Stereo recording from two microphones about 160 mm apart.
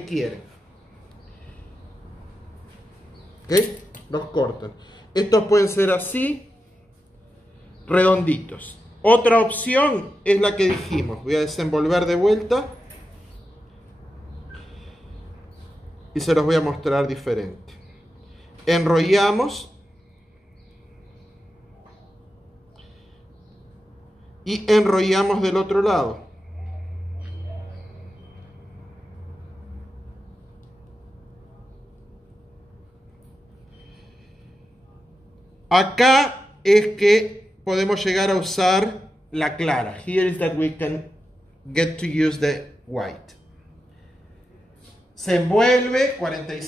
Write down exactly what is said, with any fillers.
quiere. ¿Ok? Los cortan. Estos pueden ser así, redonditos. Otra opción es la que dijimos. Voy a desenvolver de vuelta y se los voy a mostrar diferente. Enrollamos y enrollamos del otro lado. Acá es que podemos llegar a usar la clara. Here is that we can get to use the white. Se envuelve cuarenta y cinco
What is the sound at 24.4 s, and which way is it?
A man's voice, centre (ahead or behind).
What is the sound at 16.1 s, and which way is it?
A man's voice, centre (ahead or behind).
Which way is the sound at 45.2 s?
5° left (ahead or behind).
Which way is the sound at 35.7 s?
Centre (ahead or behind).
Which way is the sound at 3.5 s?
20° left (ahead or behind).